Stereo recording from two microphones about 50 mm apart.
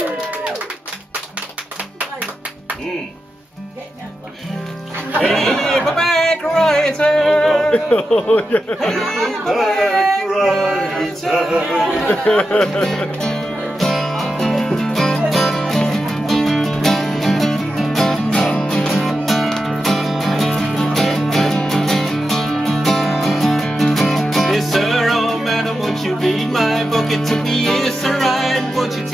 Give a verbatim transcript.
Mm. Paper writer. Paper writer. Dear sir, oh madam, won't you read my book? It took me years to write. Won't you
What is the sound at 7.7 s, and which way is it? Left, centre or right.
Speech, left.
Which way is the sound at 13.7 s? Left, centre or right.
Centre.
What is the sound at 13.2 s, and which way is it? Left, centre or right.
Music, centre.